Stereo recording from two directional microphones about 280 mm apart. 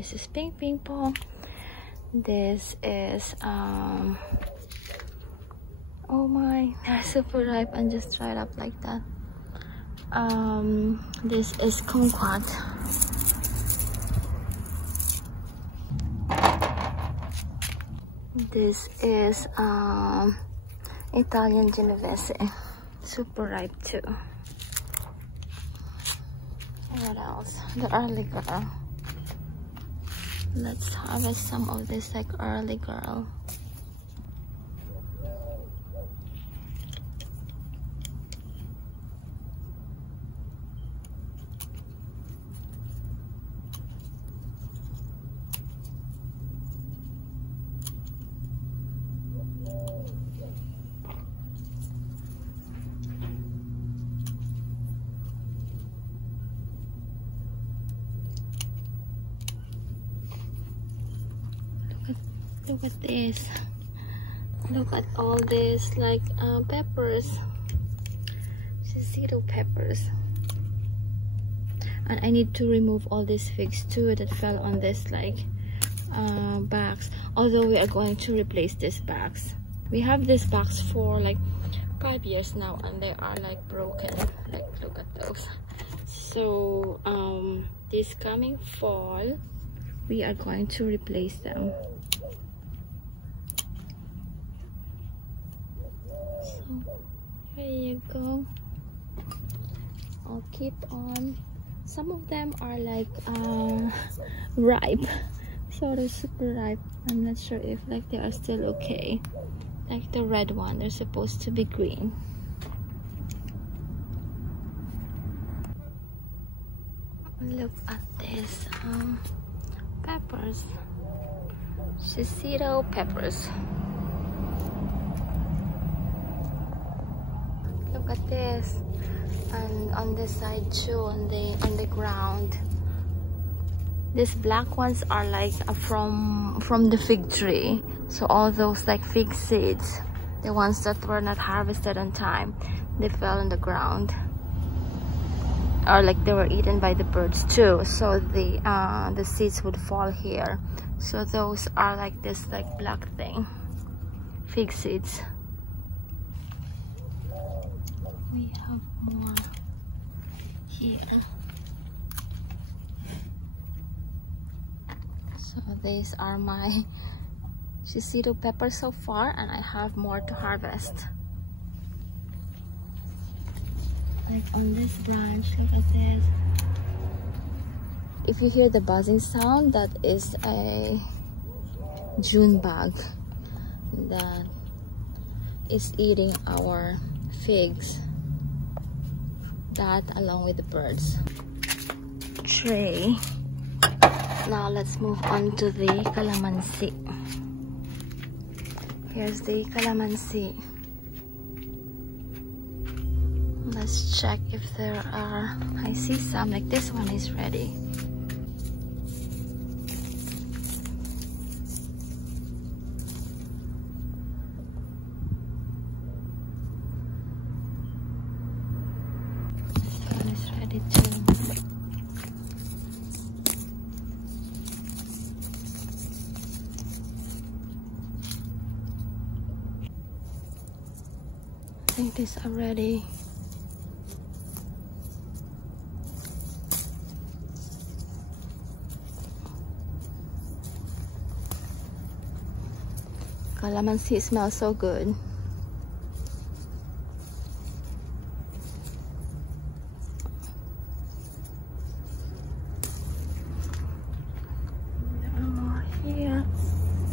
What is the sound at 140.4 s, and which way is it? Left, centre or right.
Speech, centre.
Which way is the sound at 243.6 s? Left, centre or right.
Centre.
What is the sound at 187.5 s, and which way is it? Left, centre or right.
A woman's voice, centre.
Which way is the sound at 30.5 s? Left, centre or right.
Centre.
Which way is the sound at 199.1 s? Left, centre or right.
Centre.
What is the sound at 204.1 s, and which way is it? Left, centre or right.
A woman's voice, centre.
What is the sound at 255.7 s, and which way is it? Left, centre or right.
Cat, centre.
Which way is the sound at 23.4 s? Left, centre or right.
Centre.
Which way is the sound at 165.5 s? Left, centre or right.
Centre.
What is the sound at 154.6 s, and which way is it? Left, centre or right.
Speech, centre.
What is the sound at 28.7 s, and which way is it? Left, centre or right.
Shuffling cards, centre.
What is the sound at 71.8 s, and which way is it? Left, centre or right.
Speech, right.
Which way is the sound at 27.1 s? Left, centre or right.
Centre.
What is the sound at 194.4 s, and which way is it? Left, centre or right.
A woman's voice, centre.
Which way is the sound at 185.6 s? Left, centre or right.
Centre.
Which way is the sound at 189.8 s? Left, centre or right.
Centre.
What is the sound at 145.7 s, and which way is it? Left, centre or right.
Speech, centre.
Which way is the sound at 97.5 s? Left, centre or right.
Right.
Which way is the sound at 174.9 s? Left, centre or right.
Left.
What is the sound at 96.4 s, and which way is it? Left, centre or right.
Bird, right.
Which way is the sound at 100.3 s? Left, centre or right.
Right.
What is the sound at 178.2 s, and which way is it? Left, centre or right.
Speech, centre.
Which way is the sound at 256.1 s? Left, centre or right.
Centre.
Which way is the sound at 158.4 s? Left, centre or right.
Left.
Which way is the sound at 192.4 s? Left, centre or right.
Centre.